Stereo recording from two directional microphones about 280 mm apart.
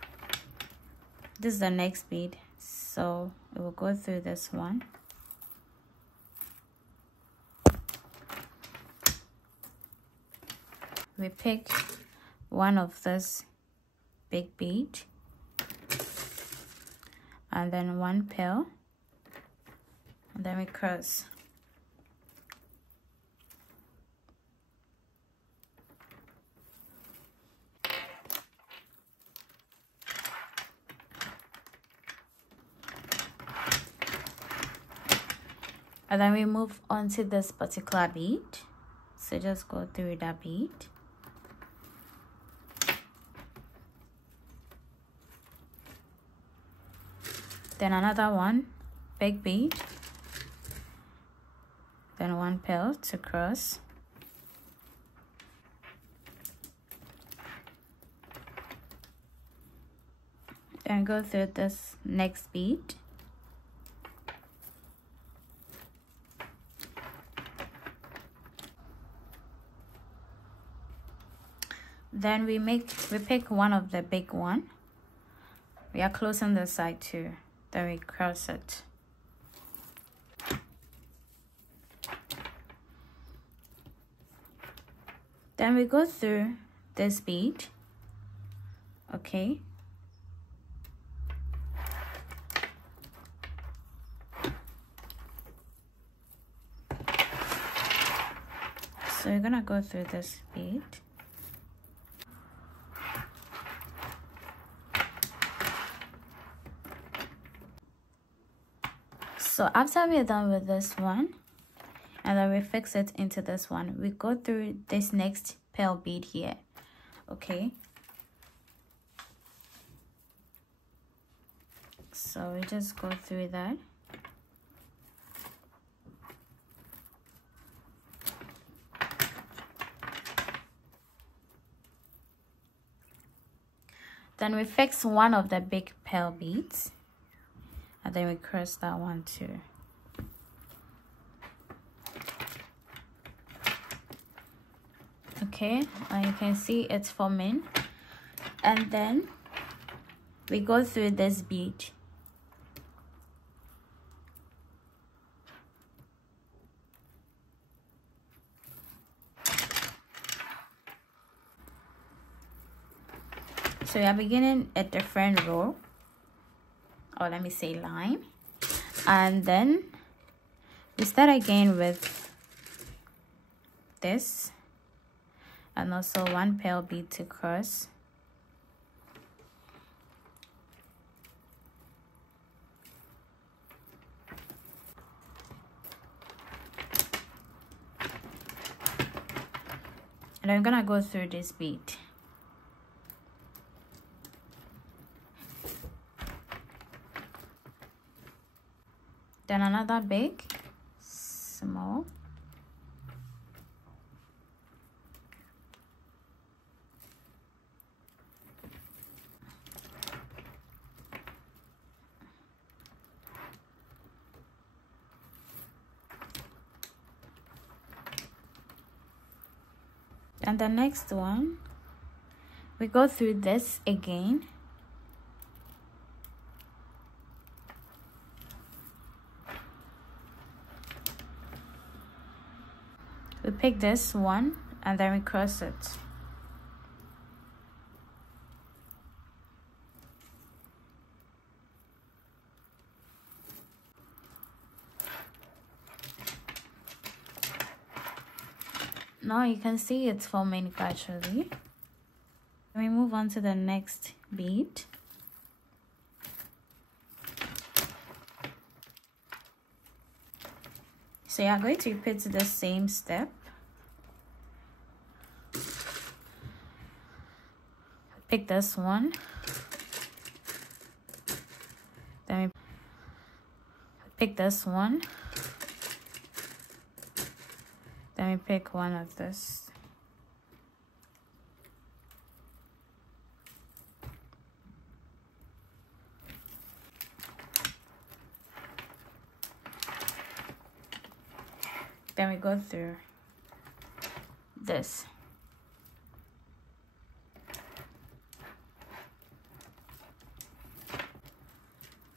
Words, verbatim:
This is the next bead, so it will go through this one. We pick one of this big bead and then one pearl, and then we cross. And then we move on to this particular bead. So just go through that bead. Then another one, big bead. Then one pearl to cross. Then go through this next bead. Then we make we pick one of the big one. We are closing the side too. Then we cross it. Then we go through this bead. Okay. So we're gonna go through this bead. So after we're done with this one, and then we fix it into this one, we go through this next pearl bead here. Okay. So we just go through that. Then we fix one of the big pearl beads. And then we cross that one too. Okay, and you can see it's forming. And then we go through this bead. So you are beginning at the front row, or let me say line, and then we start again with this, and also one pearl bead to cross. And I'm gonna go through this bead. Then another big, small, and the next one, we go through this again. We pick this one and then we cross it. Now you can see it's forming gradually. We move on to the next bead. So you are going to repeat the same step. Pick this one. Then we pick this one. Then we pick one of this. Then we go through this.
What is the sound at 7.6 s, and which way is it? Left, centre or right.
Typewriter, centre.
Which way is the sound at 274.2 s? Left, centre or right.
Centre.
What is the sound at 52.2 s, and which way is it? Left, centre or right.
Speech, centre.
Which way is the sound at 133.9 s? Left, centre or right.
Centre.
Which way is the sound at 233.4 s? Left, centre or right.
Centre.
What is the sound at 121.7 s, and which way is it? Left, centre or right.
Speech, centre.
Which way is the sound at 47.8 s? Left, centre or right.
Centre.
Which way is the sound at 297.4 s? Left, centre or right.
Centre.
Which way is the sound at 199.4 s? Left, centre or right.
Centre.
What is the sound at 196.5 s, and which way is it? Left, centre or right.
Tap, centre.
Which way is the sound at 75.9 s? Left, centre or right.
Centre.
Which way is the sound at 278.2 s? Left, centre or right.
Centre.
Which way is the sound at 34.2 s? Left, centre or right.
Centre.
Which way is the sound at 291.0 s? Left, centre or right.
Centre.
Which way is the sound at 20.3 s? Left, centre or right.
Centre.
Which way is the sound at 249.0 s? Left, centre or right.
Centre.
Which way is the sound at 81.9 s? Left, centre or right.
Centre.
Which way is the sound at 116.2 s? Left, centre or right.
Centre.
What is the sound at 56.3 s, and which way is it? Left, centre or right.
Typing, centre.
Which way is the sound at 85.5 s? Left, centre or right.
Centre.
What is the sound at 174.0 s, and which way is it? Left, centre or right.
Speech, centre.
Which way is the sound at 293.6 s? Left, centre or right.
Centre.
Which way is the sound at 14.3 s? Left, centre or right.
Centre.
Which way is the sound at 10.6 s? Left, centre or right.
Centre.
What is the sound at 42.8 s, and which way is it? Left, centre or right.
Keys jangling, centre.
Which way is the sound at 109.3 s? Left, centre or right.
Centre.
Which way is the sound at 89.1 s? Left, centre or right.
Centre.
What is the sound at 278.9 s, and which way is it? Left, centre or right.
Speech, centre.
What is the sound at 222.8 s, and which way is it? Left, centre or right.
A woman's voice, centre.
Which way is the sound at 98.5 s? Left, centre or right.
Centre.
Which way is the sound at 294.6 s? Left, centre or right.
Centre.